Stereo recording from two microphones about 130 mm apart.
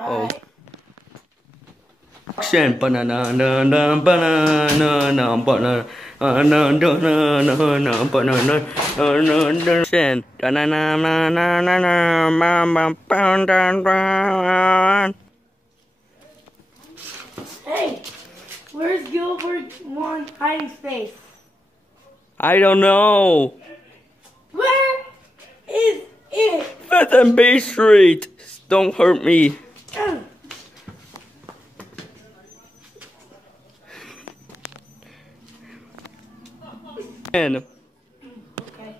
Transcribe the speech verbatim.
Oh. Action. Banana, banana, banana, banana, banana, banana, banana, banana. Action. Banana, banana, banana. Hey, where's Gilbert One hiding space? I don't know. Where is it? Fifth and B Street. Don't hurt me. And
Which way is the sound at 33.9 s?
Centre (ahead or behind).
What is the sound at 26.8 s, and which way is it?
Speech, 10° left (ahead or behind).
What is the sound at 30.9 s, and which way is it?
Walk, 5° right (ahead or behind).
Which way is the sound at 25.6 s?
Centre (ahead or behind).